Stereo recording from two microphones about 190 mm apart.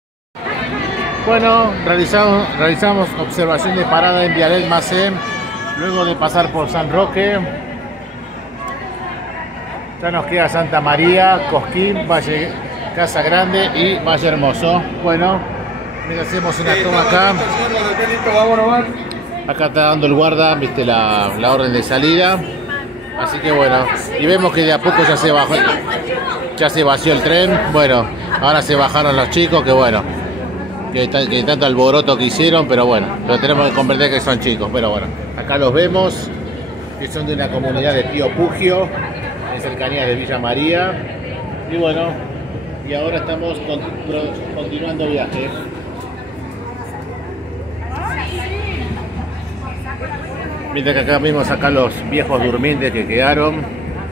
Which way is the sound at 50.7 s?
30° right (ahead or behind).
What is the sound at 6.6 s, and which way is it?
Speech, 10° right (ahead or behind).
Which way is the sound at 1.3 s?
15° right (ahead or behind).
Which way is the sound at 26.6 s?
25° right (ahead or behind).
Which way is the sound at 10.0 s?
15° right (ahead or behind).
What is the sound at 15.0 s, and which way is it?
Speech, 15° right (ahead or behind).